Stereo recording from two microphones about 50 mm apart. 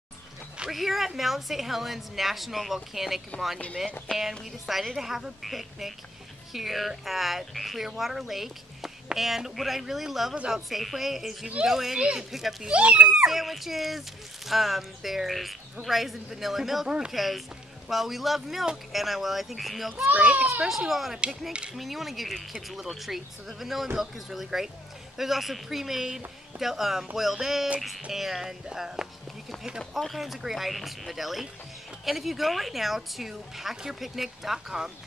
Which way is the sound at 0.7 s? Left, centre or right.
Centre.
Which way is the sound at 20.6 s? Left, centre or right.
Centre.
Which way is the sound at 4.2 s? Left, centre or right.
Centre.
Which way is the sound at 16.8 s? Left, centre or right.
Centre.